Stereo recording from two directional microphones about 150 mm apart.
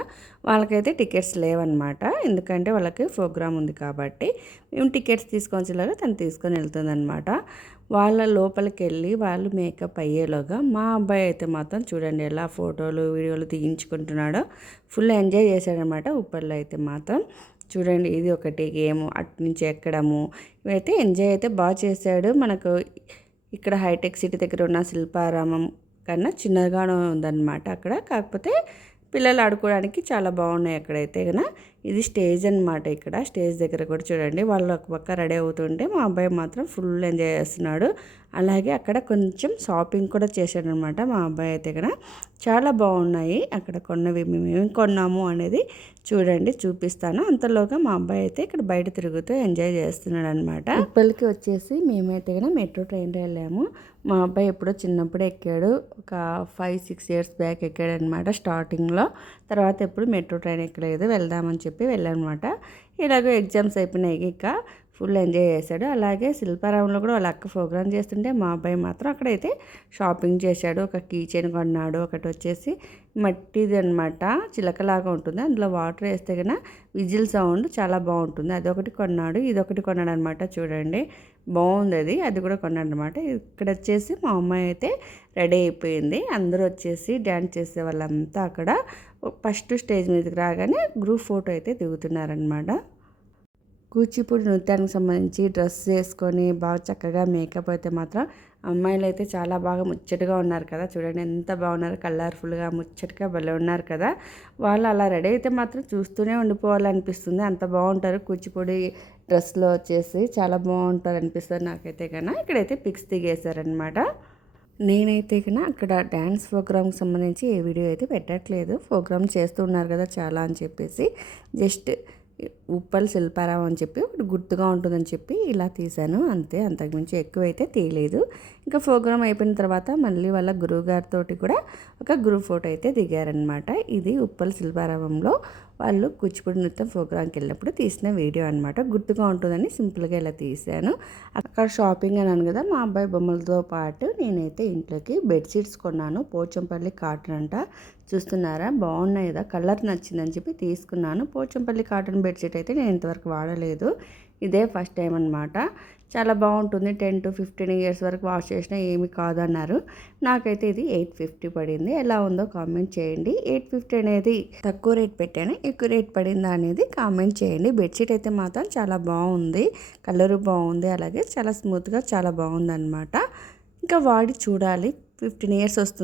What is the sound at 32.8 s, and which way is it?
Speech, 15° right (ahead or behind).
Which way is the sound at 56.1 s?
10° right (ahead or behind).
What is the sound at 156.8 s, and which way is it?
A woman's voice, 15° right (ahead or behind).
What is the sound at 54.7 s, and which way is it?
A woman's voice, 25° right (ahead or behind).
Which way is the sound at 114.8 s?
35° right (ahead or behind).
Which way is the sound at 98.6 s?
Centre (ahead or behind).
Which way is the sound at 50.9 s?
30° right (ahead or behind).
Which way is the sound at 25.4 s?
Centre (ahead or behind).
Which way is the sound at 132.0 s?
30° right (ahead or behind).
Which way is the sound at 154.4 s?
10° right (ahead or behind).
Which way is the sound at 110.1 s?
30° right (ahead or behind).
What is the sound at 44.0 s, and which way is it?
A woman's voice, 10° right (ahead or behind).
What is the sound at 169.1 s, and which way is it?
Speech, 10° right (ahead or behind).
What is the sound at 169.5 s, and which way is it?
A woman's voice, 25° right (ahead or behind).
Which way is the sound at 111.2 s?
10° right (ahead or behind).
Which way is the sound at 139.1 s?
20° right (ahead or behind).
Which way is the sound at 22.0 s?
10° right (ahead or behind).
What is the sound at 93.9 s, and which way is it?
Speech, 30° right (ahead or behind).